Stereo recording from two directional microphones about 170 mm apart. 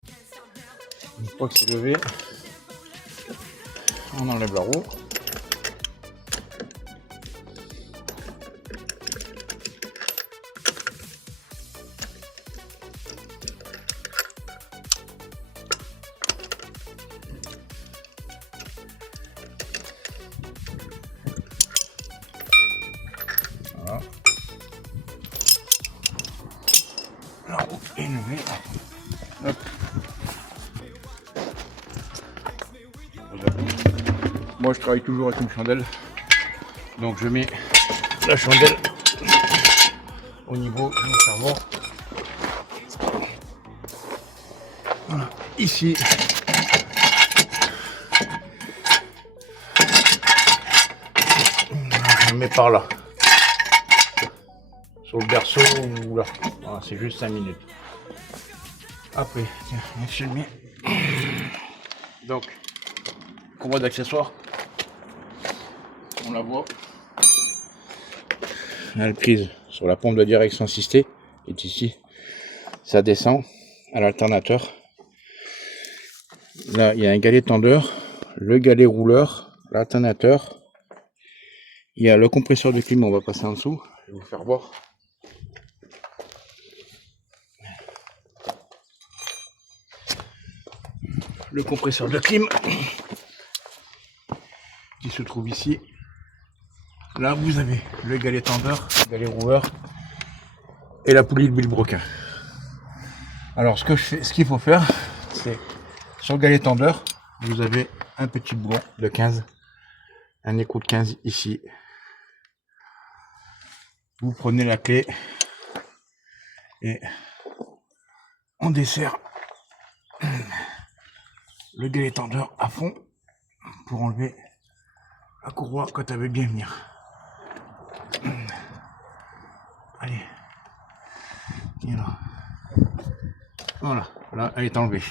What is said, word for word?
Une fois que c'est levé, on enlève la roue. Voilà. La roue est levée. Hop. Moi je travaille toujours avec une chandelle, donc je mets la chandelle au niveau du charbon. Voilà, ici. Je mets par là, sur le berceau ou là. Voilà, c'est juste cinq minutes. Après, tiens, je le mets. Donc, convoi d'accessoires. On la voit. La prise sur la pompe de direction assistée est ici. Ça descend à l'alternateur. Là, il y a un galet tendeur, le galet rouleur, l'alternateur. Il y a le compresseur de clim, on va passer en dessous. Je vais vous faire voir. Le compresseur de clim qui se trouve ici. Là, vous avez le galet tendeur, le galet rouleur et la poulie de vilebrequin. Alors, ce que je fais, ce qu'il faut faire, c'est sur le galet tendeur, vous avez un petit boulon de quinze, un écrou de quinze ici. Vous prenez la clé et on dessert le galet tendeur à fond pour enlever la courroie quand elle veut bien venir. Allez, et là. Voilà, là elle est enlevée.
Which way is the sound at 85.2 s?
60° right (ahead or behind).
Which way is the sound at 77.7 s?
30° left (ahead or behind).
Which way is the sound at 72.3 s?
25° left (ahead or behind).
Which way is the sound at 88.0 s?
20° right (ahead or behind).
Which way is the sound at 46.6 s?
Centre (ahead or behind).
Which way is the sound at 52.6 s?
15° left (ahead or behind).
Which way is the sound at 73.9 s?
70° left (ahead or behind).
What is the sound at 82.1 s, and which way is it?
Speech, 50° left (ahead or behind).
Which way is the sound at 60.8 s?
10° left (ahead or behind).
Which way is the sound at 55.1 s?
15° left (ahead or behind).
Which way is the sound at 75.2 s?
55° left (ahead or behind).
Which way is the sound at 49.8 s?
5° left (ahead or behind).